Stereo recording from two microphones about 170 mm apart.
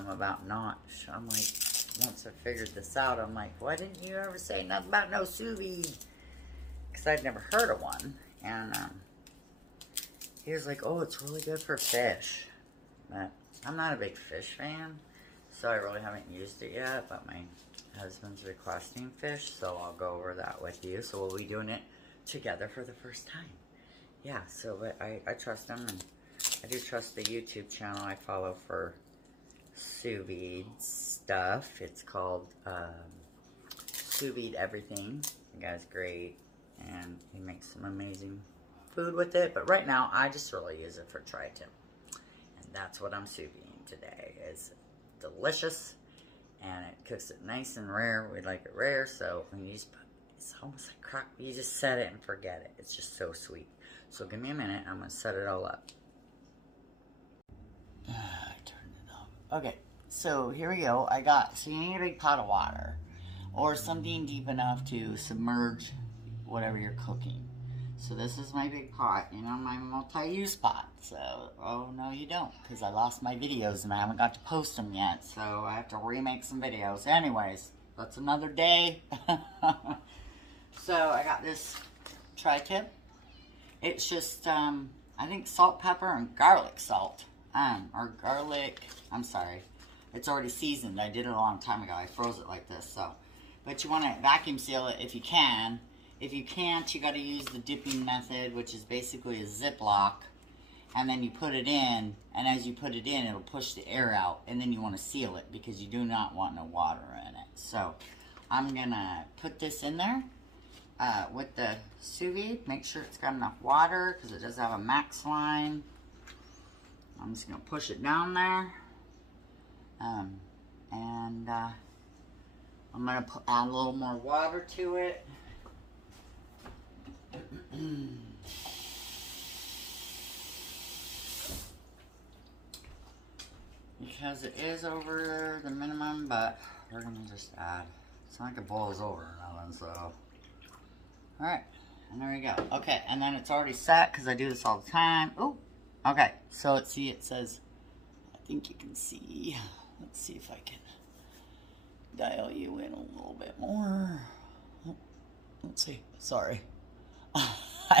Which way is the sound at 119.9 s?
25° right (ahead or behind).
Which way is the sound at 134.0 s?
35° right (ahead or behind).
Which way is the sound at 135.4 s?
25° right (ahead or behind).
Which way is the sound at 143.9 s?
10° right (ahead or behind).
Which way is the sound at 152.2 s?
40° right (ahead or behind).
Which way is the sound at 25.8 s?
30° left (ahead or behind).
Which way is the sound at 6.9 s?
10° right (ahead or behind).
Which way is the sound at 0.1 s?
15° right (ahead or behind).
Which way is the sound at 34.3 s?
15° right (ahead or behind).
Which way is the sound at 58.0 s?
30° right (ahead or behind).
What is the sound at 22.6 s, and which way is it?
Speech, 10° right (ahead or behind).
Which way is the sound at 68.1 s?
25° right (ahead or behind).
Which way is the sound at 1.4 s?
40° left (ahead or behind).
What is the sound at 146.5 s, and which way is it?
Speech, 25° right (ahead or behind).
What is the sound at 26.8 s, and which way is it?
Speech, 10° right (ahead or behind).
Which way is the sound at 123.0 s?
15° right (ahead or behind).